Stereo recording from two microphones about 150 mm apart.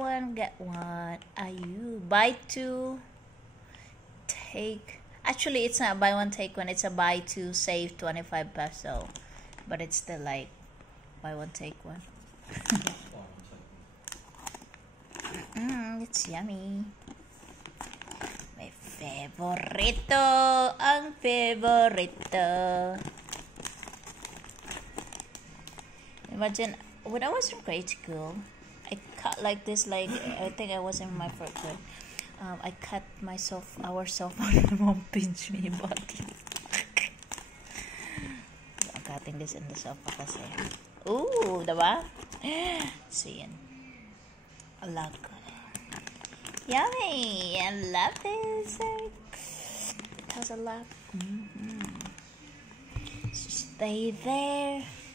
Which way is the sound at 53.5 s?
5° left (ahead or behind).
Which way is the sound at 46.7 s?
Centre (ahead or behind).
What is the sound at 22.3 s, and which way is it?
Speech, 10° right (ahead or behind).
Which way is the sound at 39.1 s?
Centre (ahead or behind).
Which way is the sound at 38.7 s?
20° left (ahead or behind).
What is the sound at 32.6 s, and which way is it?
Speech, centre (ahead or behind).